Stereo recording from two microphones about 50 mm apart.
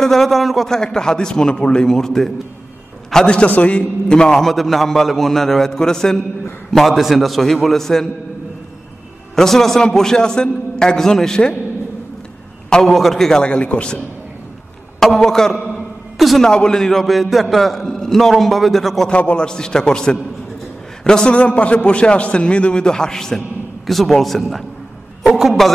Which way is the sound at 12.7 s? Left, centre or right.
Centre.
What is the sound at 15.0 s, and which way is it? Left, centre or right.
A man's voice, centre.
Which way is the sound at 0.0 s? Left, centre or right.
Centre.